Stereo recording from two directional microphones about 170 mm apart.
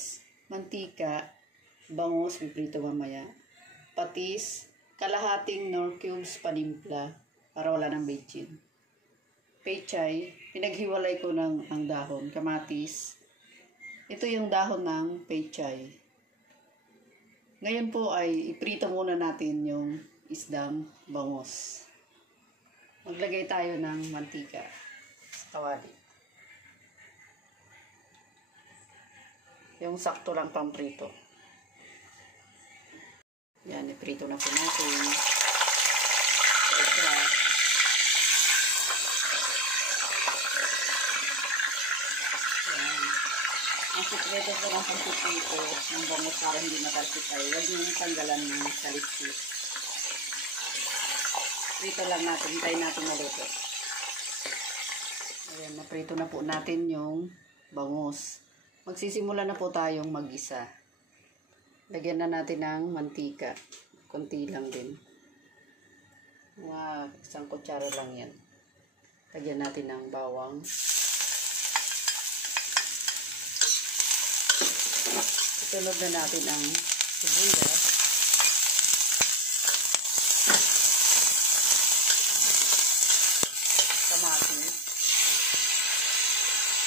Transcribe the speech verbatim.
mantika, bangus, piprito mamaya, patis, kalahating nor cubes panimpla para wala ng bechin. Pechay, pinaghiwalay ko ng ang dahon, kamatis. Ito yung dahon ng pechay. Ngayon po ay iprito muna natin yung isdang bangus. Maglagay tayo ng mantika sa kawali. Yung sakto lang pang prito. Yan, iprito na po natin. Ito. Yan. Ang sikreto po ng pagsiprito ng bangus para hindi matalsik ay huwag niyong tanggalan ng kalitsis. Prito lang natin, tayo natin maluto. Ayan, naprito na po natin yung bangus. Magsisimula na po tayong mag-isa. Lagyan na natin ng mantika. Kunti lang din. Wow, isang kutsara lang yan. Lagyan natin ng bawang. Isunod na natin ang sibuyas. Kamatis.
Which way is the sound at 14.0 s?
45° right (ahead or behind).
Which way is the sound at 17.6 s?
50° right (ahead or behind).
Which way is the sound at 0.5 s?
45° right (ahead or behind).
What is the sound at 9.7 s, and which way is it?
Speech, 45° right (ahead or behind).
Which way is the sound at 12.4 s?
50° right (ahead or behind).